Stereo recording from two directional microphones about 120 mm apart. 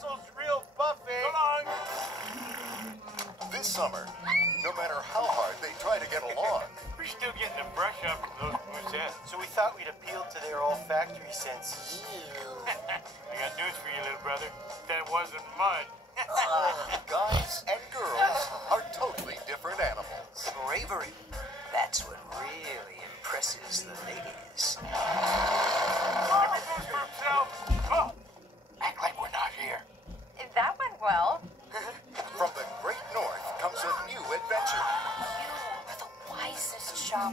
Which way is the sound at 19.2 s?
30° right (ahead or behind).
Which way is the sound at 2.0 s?
30° right (ahead or behind).